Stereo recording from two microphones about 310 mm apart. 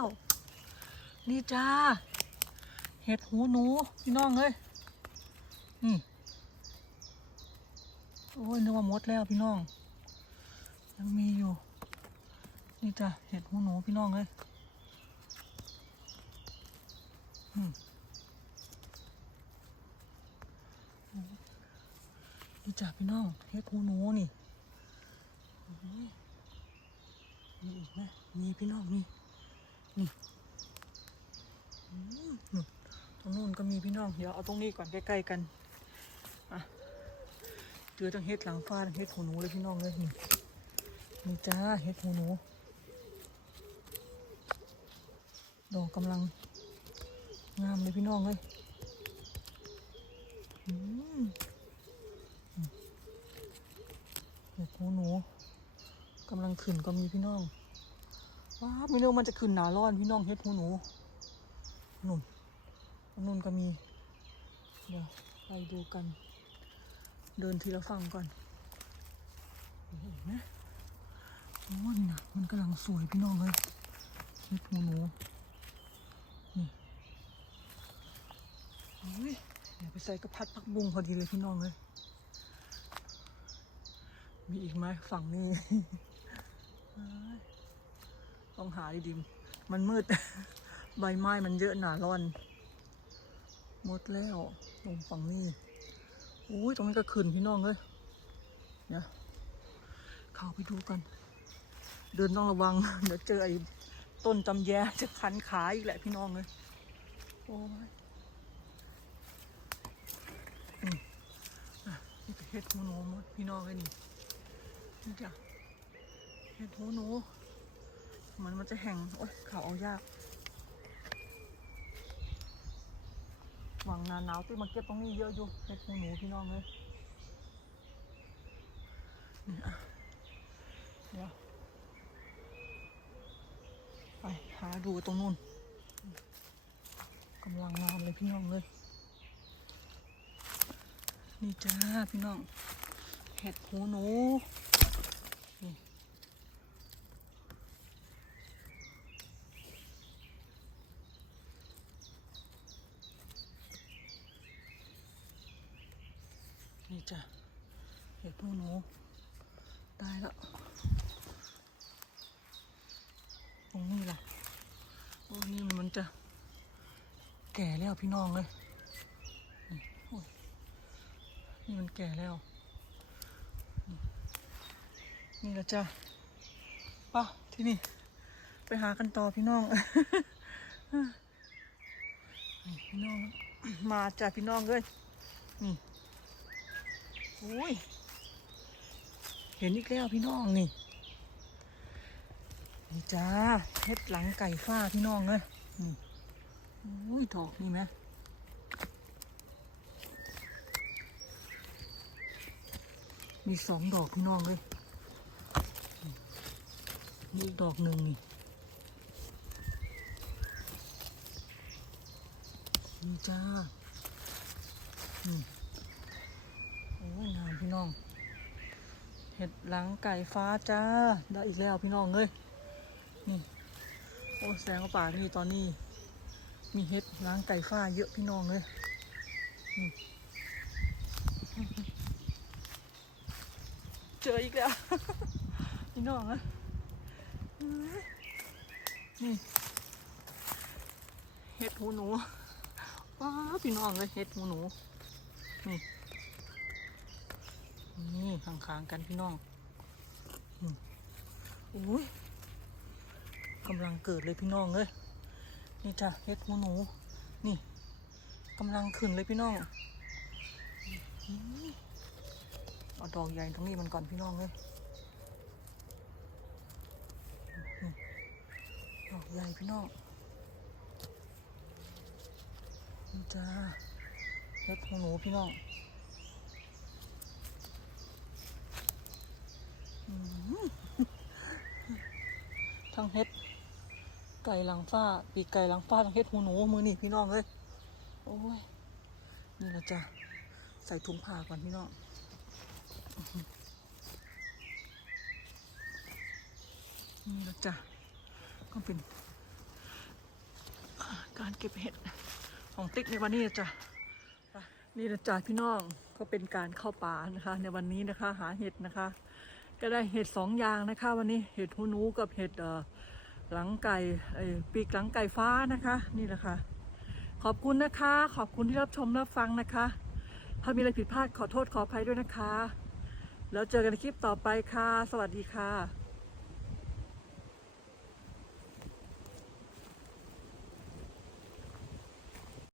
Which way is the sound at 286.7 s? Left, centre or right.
Centre.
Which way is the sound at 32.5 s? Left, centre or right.
Centre.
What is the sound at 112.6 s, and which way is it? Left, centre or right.
Speech, centre.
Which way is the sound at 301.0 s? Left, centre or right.
Centre.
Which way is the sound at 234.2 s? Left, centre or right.
Centre.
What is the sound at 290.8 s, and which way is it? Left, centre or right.
Speech, centre.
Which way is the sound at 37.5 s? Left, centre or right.
Centre.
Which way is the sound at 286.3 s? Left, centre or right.
Left.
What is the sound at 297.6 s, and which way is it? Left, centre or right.
Speech, centre.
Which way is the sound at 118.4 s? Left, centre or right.
Centre.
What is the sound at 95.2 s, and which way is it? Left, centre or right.
Speech, centre.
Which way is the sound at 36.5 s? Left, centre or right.
Centre.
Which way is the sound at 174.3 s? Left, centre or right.
Centre.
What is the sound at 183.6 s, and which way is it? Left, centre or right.
Speech, centre.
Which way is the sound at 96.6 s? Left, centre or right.
Centre.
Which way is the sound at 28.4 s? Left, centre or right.
Centre.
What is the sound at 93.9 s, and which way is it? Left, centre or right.
Speech, centre.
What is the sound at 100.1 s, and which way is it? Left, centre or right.
Speech, centre.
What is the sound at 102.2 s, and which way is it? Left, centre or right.
Speech, centre.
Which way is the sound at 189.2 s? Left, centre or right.
Centre.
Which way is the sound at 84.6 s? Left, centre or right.
Centre.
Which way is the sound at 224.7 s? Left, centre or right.
Centre.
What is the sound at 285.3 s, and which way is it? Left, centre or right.
Speech, centre.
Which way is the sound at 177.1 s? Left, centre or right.
Centre.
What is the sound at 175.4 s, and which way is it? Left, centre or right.
Speech, centre.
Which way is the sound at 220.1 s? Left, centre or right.
Centre.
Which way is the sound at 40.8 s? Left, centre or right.
Centre.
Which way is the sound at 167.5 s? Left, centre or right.
Centre.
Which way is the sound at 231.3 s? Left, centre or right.
Centre.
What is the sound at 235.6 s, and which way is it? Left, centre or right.
Horse, centre.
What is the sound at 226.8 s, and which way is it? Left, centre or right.
Speech, centre.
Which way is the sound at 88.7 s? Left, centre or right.
Centre.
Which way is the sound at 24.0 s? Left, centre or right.
Centre.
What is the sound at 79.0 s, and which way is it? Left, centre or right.
Speech, centre.